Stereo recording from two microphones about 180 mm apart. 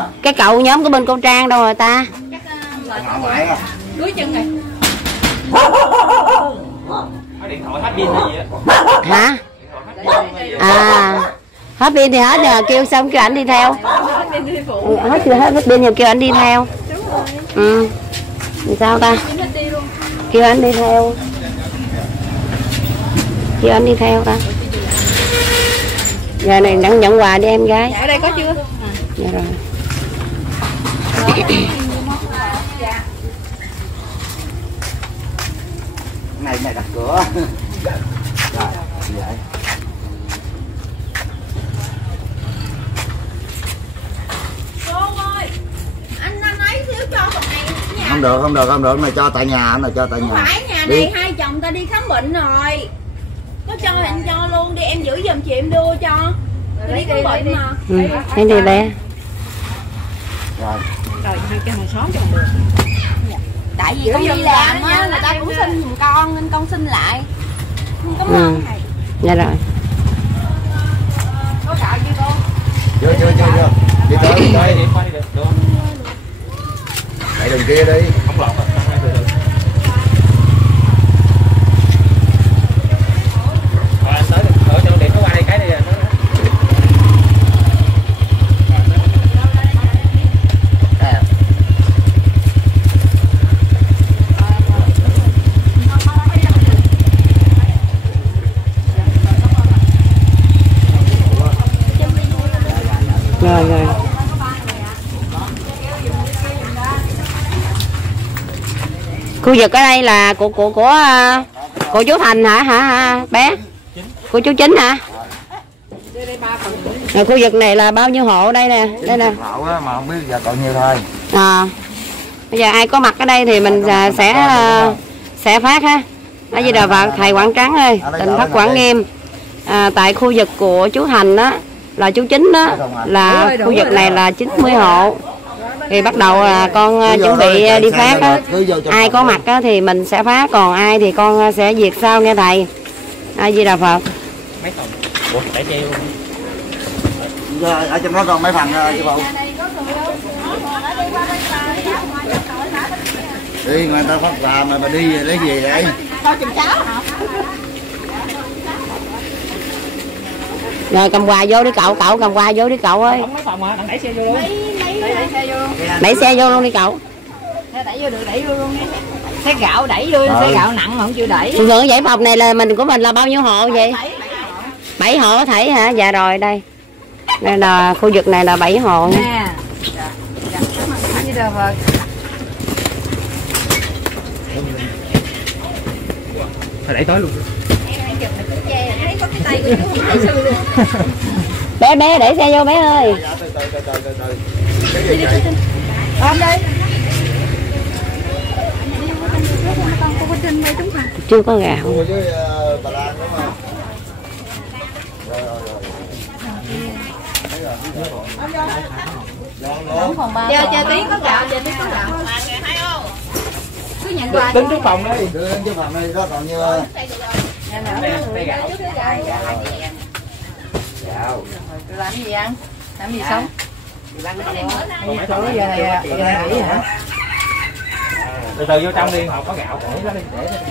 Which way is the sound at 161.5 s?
20° right (ahead or behind).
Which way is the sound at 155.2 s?
50° left (ahead or behind).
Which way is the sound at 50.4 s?
70° left (ahead or behind).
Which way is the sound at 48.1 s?
30° right (ahead or behind).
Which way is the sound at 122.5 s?
5° right (ahead or behind).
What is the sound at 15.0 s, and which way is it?
A woman's voice, 15° left (ahead or behind).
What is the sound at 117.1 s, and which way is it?
Speech, 45° right (ahead or behind).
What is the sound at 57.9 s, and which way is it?
Speech, 5° left (ahead or behind).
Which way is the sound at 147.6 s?
5° left (ahead or behind).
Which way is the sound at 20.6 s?
10° left (ahead or behind).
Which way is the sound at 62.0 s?
45° left (ahead or behind).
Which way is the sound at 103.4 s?
5° left (ahead or behind).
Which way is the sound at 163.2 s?
35° right (ahead or behind).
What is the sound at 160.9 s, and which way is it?
Speech, 25° right (ahead or behind).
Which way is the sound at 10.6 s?
15° right (ahead or behind).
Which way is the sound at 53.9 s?
50° left (ahead or behind).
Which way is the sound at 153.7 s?
50° left (ahead or behind).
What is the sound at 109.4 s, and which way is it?
A woman's voice, centre (ahead or behind).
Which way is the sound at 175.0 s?
35° right (ahead or behind).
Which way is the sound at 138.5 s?
30° right (ahead or behind).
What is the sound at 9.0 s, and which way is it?
A woman's voice, 15° right (ahead or behind).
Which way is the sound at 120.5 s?
20° left (ahead or behind).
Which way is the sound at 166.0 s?
15° right (ahead or behind).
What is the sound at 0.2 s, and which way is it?
A woman's voice, 10° right (ahead or behind).